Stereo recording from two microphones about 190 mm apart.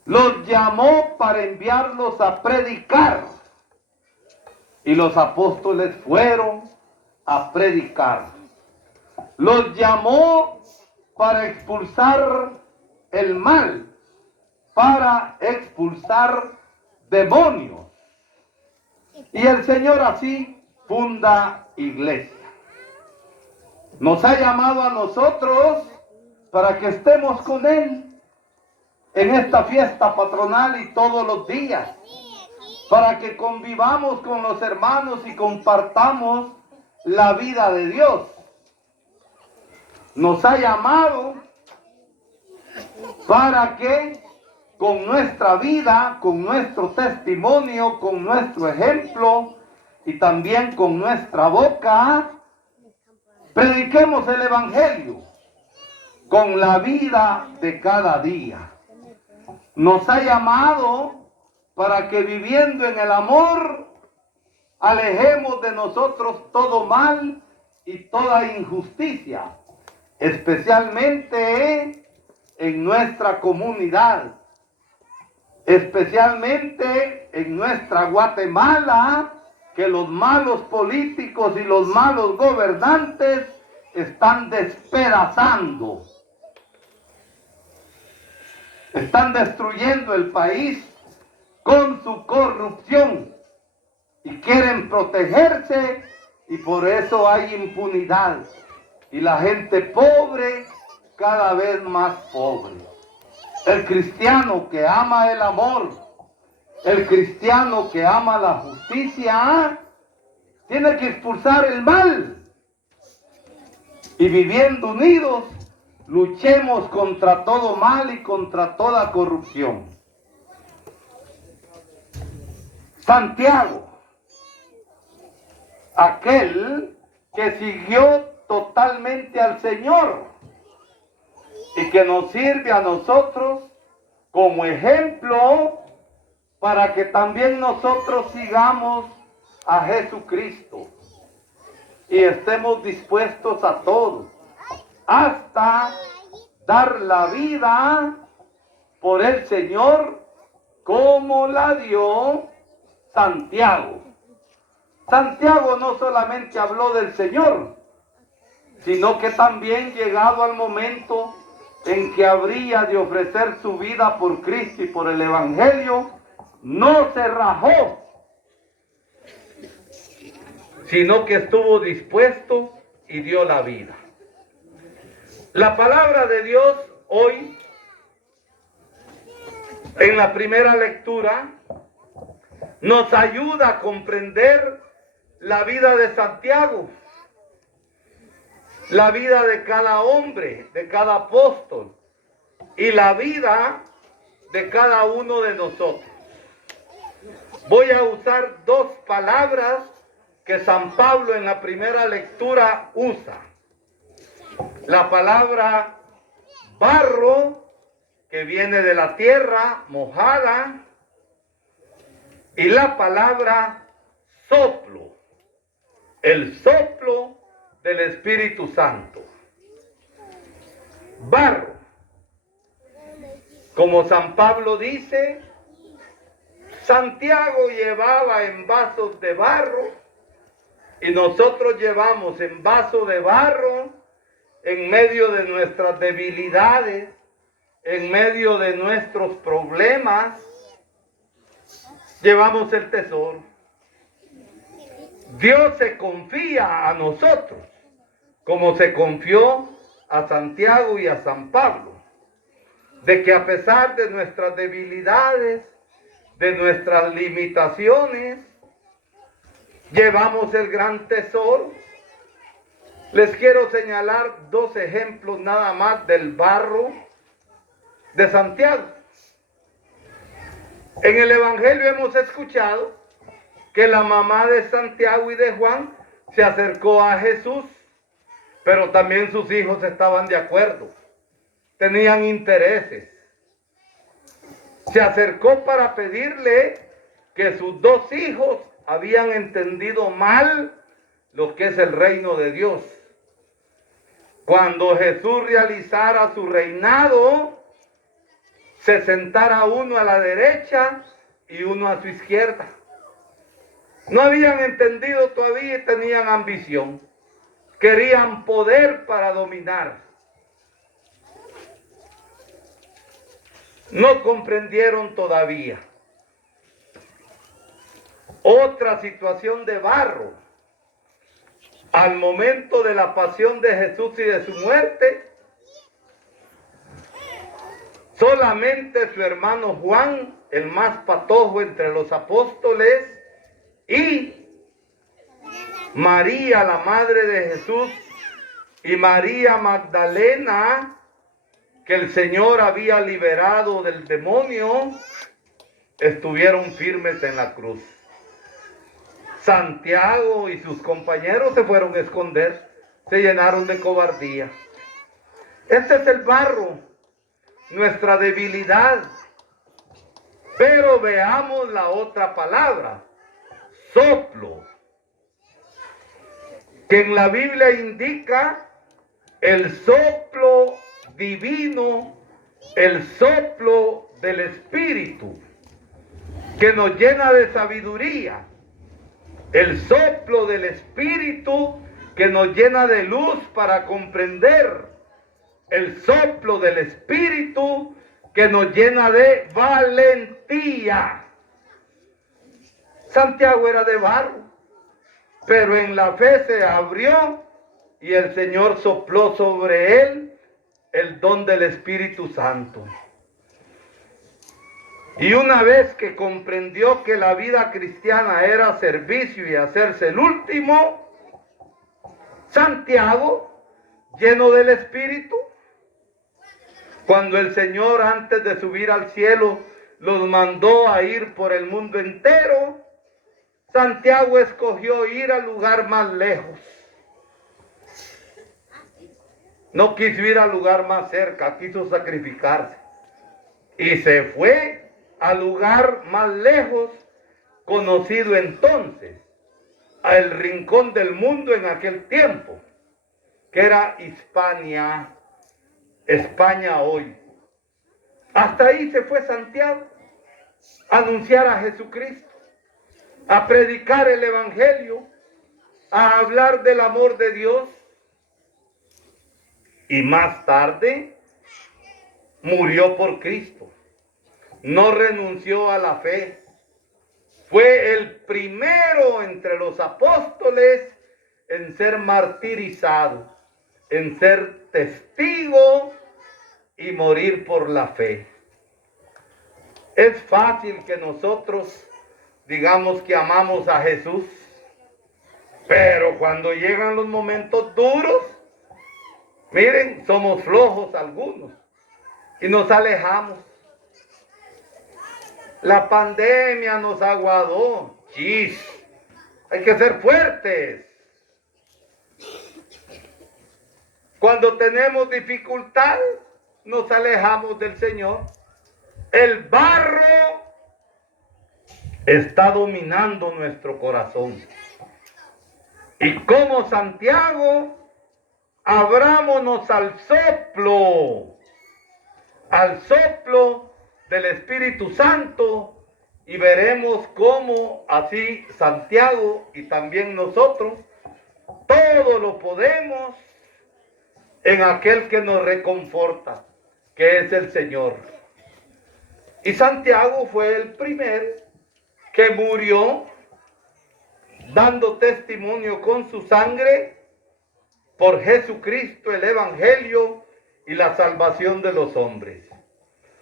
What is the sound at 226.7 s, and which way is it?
A man's voice, 55° right (ahead or behind).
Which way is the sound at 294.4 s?
55° right (ahead or behind).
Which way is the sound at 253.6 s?
55° right (ahead or behind).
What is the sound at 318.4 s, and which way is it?
Speech, 55° right (ahead or behind).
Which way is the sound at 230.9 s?
55° right (ahead or behind).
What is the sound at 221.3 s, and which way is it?
A man's voice, 55° right (ahead or behind).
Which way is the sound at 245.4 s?
55° right (ahead or behind).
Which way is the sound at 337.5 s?
35° right (ahead or behind).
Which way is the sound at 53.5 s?
15° left (ahead or behind).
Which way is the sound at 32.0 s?
30° right (ahead or behind).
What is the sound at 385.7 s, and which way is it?
A man's voice, 55° right (ahead or behind).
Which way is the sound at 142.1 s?
15° left (ahead or behind).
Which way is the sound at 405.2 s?
55° right (ahead or behind).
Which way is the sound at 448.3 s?
55° right (ahead or behind).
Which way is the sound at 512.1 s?
55° right (ahead or behind).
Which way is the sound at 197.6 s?
55° right (ahead or behind).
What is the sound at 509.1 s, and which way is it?
A man's voice, 55° right (ahead or behind).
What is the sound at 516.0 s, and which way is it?
A man's voice, 55° right (ahead or behind).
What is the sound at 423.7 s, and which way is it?
A man's voice, 55° right (ahead or behind).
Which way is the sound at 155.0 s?
10° left (ahead or behind).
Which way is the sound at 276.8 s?
55° right (ahead or behind).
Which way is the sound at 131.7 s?
15° left (ahead or behind).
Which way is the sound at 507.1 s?
55° right (ahead or behind).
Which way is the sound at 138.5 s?
15° left (ahead or behind).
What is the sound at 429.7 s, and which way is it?
A man's voice, 55° right (ahead or behind).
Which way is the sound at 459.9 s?
55° right (ahead or behind).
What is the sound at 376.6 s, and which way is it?
A man's voice, 55° right (ahead or behind).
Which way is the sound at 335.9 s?
55° right (ahead or behind).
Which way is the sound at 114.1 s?
20° left (ahead or behind).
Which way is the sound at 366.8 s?
55° right (ahead or behind).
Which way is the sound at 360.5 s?
55° right (ahead or behind).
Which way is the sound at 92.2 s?
15° left (ahead or behind).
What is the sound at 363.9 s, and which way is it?
Speech, 55° right (ahead or behind).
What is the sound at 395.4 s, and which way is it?
A man's voice, 55° right (ahead or behind).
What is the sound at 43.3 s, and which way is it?
A man's voice, 15° left (ahead or behind).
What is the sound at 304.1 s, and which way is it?
A man's voice, 50° right (ahead or behind).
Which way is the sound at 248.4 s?
55° right (ahead or behind).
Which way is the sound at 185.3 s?
55° right (ahead or behind).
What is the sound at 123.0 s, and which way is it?
A man's voice, 15° left (ahead or behind).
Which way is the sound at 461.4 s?
40° left (ahead or behind).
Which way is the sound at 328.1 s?
55° right (ahead or behind).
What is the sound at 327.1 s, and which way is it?
Children playing, 35° right (ahead or behind).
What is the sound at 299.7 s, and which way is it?
A man's voice, 55° right (ahead or behind).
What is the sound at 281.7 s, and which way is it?
A man's voice, 55° right (ahead or behind).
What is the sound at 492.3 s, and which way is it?
Speech, 55° right (ahead or behind).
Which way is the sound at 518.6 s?
55° right (ahead or behind).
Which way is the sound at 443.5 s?
55° right (ahead or behind).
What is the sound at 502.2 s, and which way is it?
Throat clearing, 35° left (ahead or behind).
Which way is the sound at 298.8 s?
55° right (ahead or behind).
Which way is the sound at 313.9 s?
55° right (ahead or behind).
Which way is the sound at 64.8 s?
20° left (ahead or behind).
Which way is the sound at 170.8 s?
55° right (ahead or behind).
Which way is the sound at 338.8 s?
55° right (ahead or behind).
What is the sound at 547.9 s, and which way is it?
A man's voice, 55° right (ahead or behind).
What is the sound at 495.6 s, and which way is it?
Speech, 55° right (ahead or behind).